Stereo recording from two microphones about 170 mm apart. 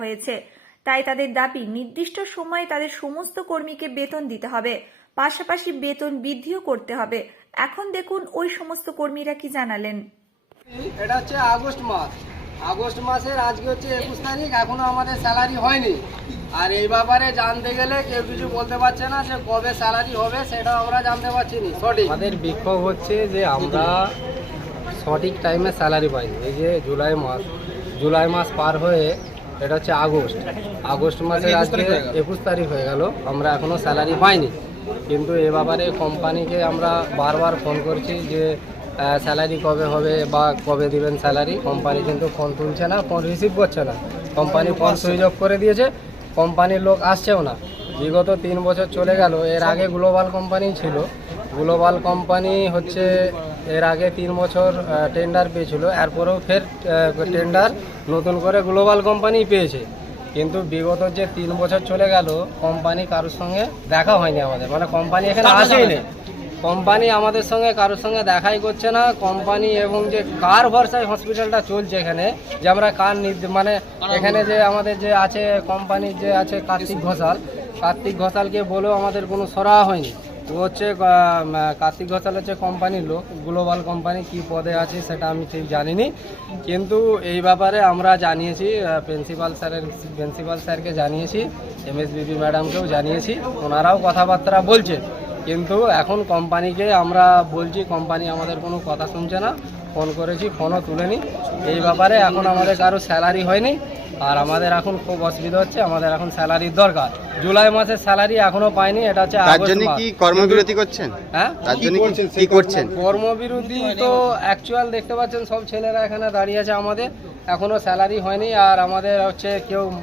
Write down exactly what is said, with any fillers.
হয়েছে। তাই তাদের দাবি নির্দিষ্ট সময়ে তাদের সমস্ত কর্মীকে বেতন দিতে হবে, পাশাপাশি বেতন বৃদ্ধিও করতে হবে। এখন দেখুন ওই সমস্ত কর্মীরা কি জানালেন। এটা হচ্ছে আগস্ট মাস, আগস্ট মাসের আজকে হচ্ছে একুশ তারিখ, এখনো আমাদের স্যালারি হয়নি। আর এই ব্যাপারে জানতে গেলে কেউ কিছু বলতে পারছে না যে কবে স্যালারি হবে, সেটাও আমরা জানতে পারছি না সঠিক। আমাদের বিক্ষোভ হচ্ছে যে আমরা সঠিক টাইমে স্যালারি পাইনি। এই যে জুলাই মাস, জুলাই মাস পার হয়ে এটা হচ্ছে আগস্ট, আগস্ট মাসের আজকে একুশ তারিখ হয়ে গেল, আমরা এখনও স্যালারি পাইনি। কিন্তু এ ব্যাপারে কোম্পানিকে আমরা বারবার ফোন করছি যে স্যালারি কবে হবে বা কবে দিবেন স্যালারি। কোম্পানি কিন্তু ফোন তুলছে না, ফোন রিসিভ করছে না, কোম্পানি ফোন সুইচ অফ করে দিয়েছে, কোম্পানির লোক আসছেও না। বিগত তিন বছর চলে গেল। এর আগে গ্লোবাল কোম্পানি ছিল, গ্লোবাল কোম্পানি হচ্ছে এর আগে তিন বছর টেন্ডার পেয়েছিল, এরপরেও ফের টেন্ডার নতুন করে গ্লোবাল কোম্পানি পেয়েছে। কিন্তু বিগত যে তিন বছর চলে গেল কোম্পানি কারোর সঙ্গে দেখা হয়নি আমাদের, মানে কোম্পানি এখানে আসেই নেই। কোম্পানি আমাদের সঙ্গে কারোর সঙ্গে দেখাই করছে না। কোম্পানি এবং যে কার ভরসায় হসপিটালটা চলছে এখানে, যে আমরা কার মানে এখানে যে আমাদের যে আছে কোম্পানির যে আছে কার্তিক ঘোষাল, কার্তিক ঘোষালকে বলেও আমাদের কোনো সরাহা হয়নি। ও হচ্ছে কার্তিক ঘোষাল হচ্ছে কোম্পানির লোক, গ্লোবাল কোম্পানি কি পদে আছে সেটা আমি ঠিক জানিনি। কিন্তু এই ব্যাপারে আমরা জানিয়েছি প্রিন্সিপাল স্যারের প্রিন্সিপাল স্যারকে জানিয়েছি, এমএসবিবি ম্যাডামকেও জানিয়েছি, ওনারাও কথাবার্তা বলছে। কিন্তু এখন কোম্পানিকে আমরা বলছি, কোম্পানি আমাদের কোনো কথা শুনছে না। ফোন করেছি, ফোনও তুলেনি। এই ব্যাপারে এখন আমাদের কারো স্যালারি হয়নি, আর আমাদের এখন খুব অসুবিধা হচ্ছে। আমাদের এখন স্যালারির দরকার, জুলাই মাসের স্যালারি এখনো পাইনি। এটা হচ্ছে তার জন্য কি কর্মবিরতি করছেন? হ্যাঁ, তার জন্য কি করছেন? কর্মবিরতি তো অ্যাকচুয়াল দেখতে পাচ্ছেন সব ছেলেরা এখানে দাঁড়িয়ে আছে, আমাদের এখনো স্যালারি হয়নি। আর আমাদের হচ্ছে কেউ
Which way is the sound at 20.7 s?
10° left (ahead or behind).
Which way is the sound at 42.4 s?
20° left (ahead or behind).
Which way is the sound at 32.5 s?
5° left (ahead or behind).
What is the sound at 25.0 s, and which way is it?
Speech, centre (ahead or behind).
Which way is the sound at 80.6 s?
5° left (ahead or behind).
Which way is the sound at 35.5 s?
10° left (ahead or behind).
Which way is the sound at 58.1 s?
5° left (ahead or behind).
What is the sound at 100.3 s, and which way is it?
A man's voice, 10° left (ahead or behind).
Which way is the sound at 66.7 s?
5° left (ahead or behind).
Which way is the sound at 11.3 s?
20° left (ahead or behind).